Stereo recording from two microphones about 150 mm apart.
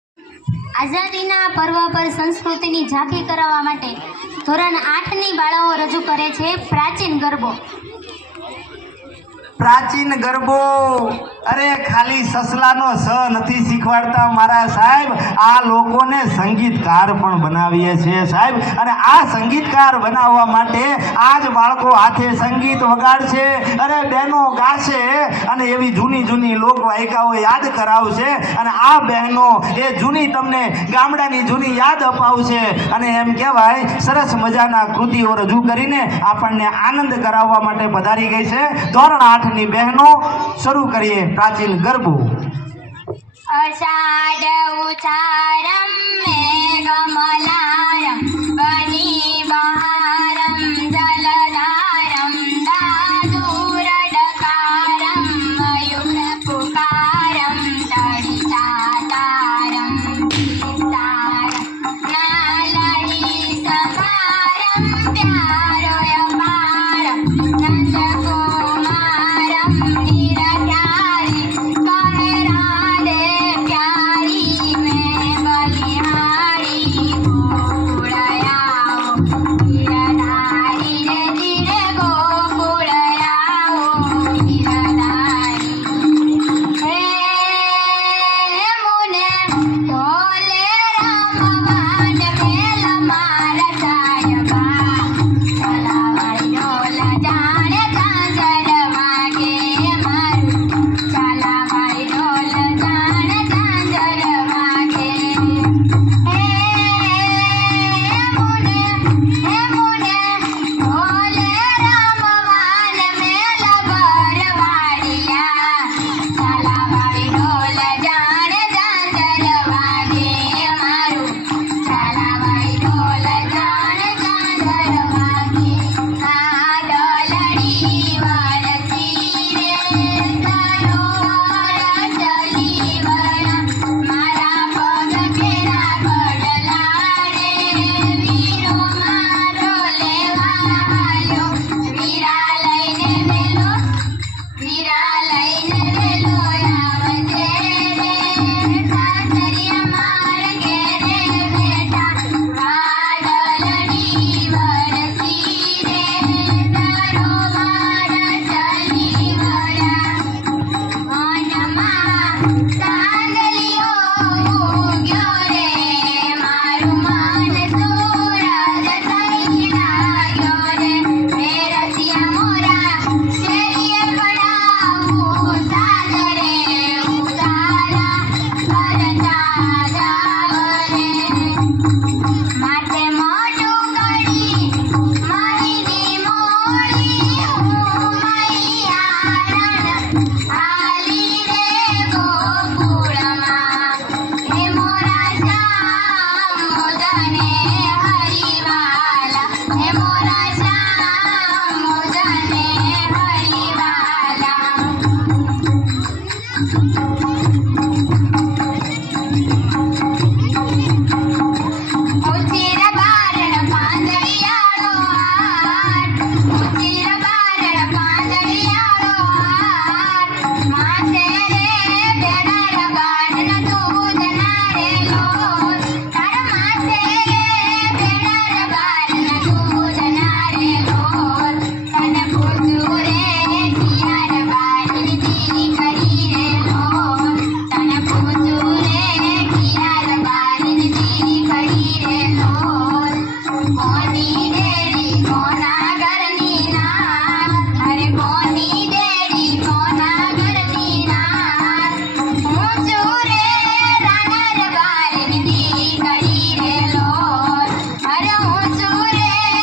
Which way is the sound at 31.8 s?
20° left (ahead or behind).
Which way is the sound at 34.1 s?
20° left (ahead or behind).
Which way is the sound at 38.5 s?
20° left (ahead or behind).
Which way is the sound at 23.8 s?
25° left (ahead or behind).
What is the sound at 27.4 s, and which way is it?
A man's voice, 20° left (ahead or behind).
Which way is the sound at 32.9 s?
45° left (ahead or behind).